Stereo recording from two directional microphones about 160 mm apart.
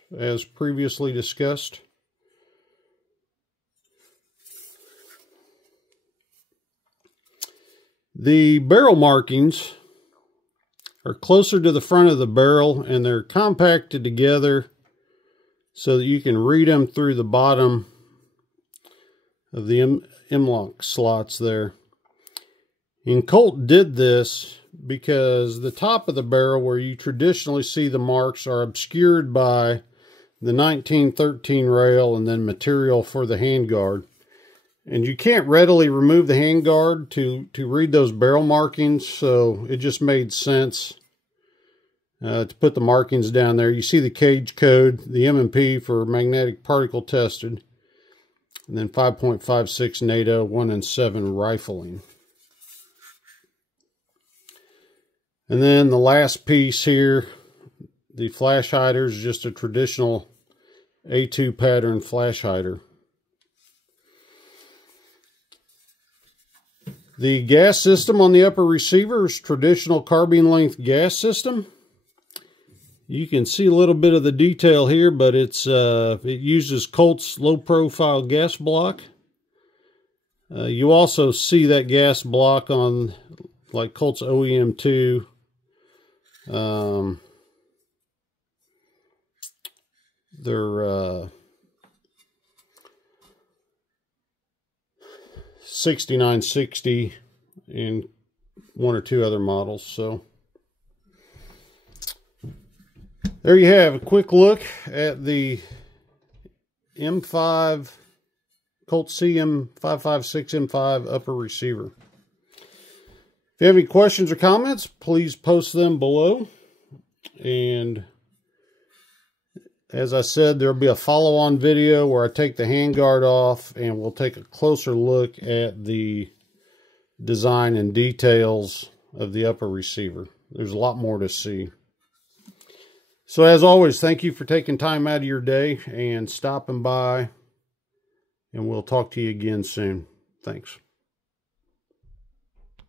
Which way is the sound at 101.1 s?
20° left (ahead or behind).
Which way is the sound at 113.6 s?
20° left (ahead or behind).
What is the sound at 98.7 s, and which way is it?
Speech, 30° left (ahead or behind).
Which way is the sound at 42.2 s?
25° left (ahead or behind).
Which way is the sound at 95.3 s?
25° left (ahead or behind).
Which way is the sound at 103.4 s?
20° left (ahead or behind).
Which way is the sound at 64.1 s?
30° left (ahead or behind).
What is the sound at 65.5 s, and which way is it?
Cutlery, 25° left (ahead or behind).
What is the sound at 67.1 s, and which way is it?
Speech, 25° left (ahead or behind).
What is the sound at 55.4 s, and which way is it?
Speech, 20° left (ahead or behind).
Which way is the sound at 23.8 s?
30° left (ahead or behind).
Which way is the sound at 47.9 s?
30° left (ahead or behind).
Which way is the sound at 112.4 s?
35° left (ahead or behind).